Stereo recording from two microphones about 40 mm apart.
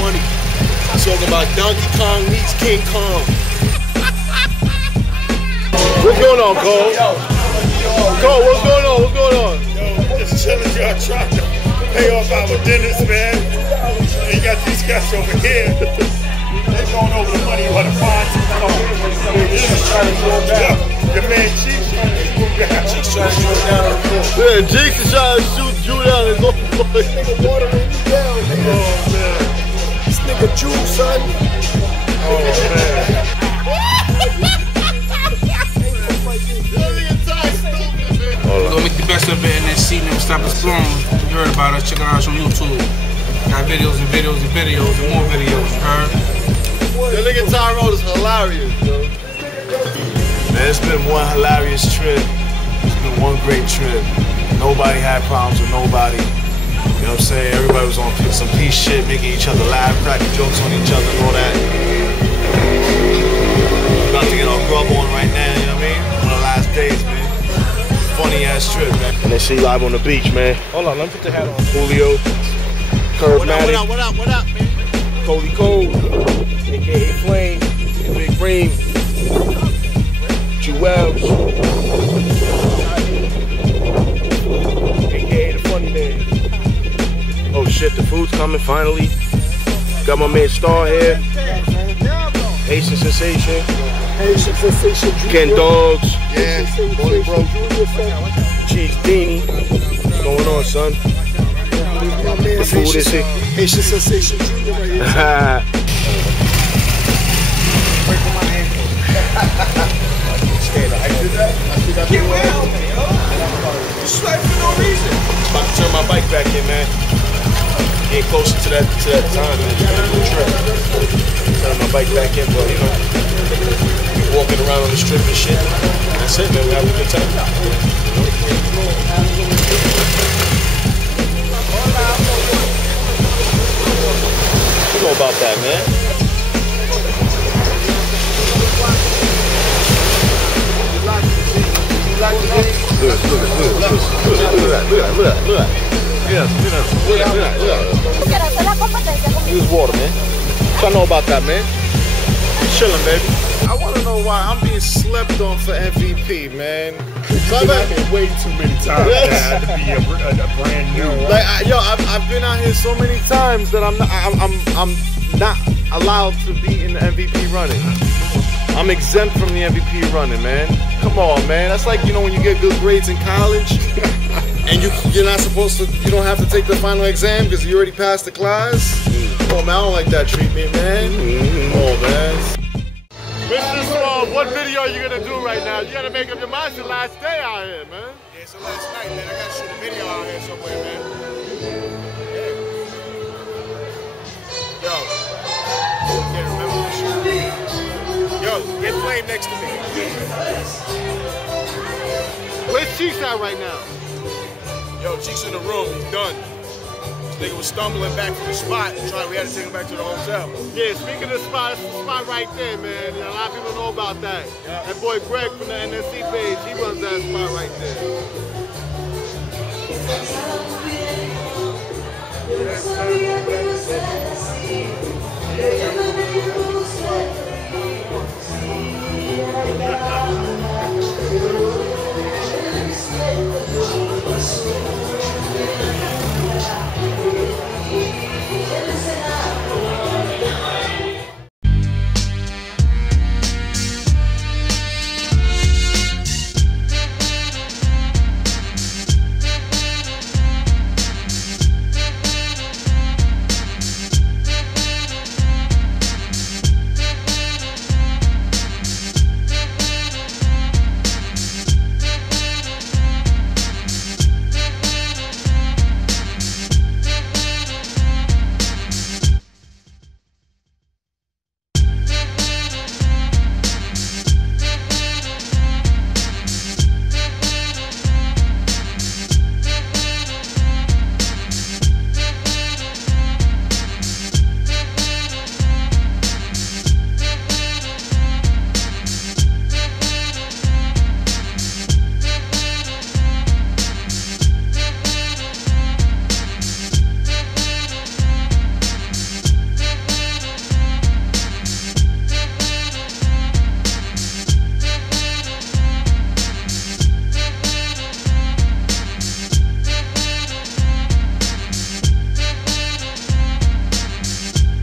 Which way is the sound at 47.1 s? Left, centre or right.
Centre.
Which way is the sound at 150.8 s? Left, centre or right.
Centre.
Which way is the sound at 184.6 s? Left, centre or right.
Centre.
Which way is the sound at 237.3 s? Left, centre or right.
Centre.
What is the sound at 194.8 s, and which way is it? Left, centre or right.
Music, right.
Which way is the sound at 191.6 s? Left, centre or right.
Right.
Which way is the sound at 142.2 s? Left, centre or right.
Right.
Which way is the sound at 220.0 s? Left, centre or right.
Right.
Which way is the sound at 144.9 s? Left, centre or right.
Right.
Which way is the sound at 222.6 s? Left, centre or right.
Left.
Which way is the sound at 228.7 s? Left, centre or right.
Right.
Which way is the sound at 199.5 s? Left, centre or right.
Right.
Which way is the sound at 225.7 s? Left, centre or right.
Left.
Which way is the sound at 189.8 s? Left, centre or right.
Centre.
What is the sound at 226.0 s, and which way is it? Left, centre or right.
Music, centre.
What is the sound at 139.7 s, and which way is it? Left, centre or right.
Music, centre.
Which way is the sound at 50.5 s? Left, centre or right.
Centre.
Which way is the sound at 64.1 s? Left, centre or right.
Centre.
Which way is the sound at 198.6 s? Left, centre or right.
Right.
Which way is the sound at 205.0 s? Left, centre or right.
Centre.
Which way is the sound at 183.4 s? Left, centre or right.
Centre.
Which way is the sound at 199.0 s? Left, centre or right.
Centre.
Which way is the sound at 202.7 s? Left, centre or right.
Centre.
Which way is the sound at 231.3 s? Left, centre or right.
Right.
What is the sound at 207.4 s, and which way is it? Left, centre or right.
Speech, centre.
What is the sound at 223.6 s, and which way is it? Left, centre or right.
Music, left.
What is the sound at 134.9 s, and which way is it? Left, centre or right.
Speech, right.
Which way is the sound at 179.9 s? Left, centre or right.
Centre.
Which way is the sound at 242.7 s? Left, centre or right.
Centre.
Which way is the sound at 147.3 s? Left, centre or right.
Centre.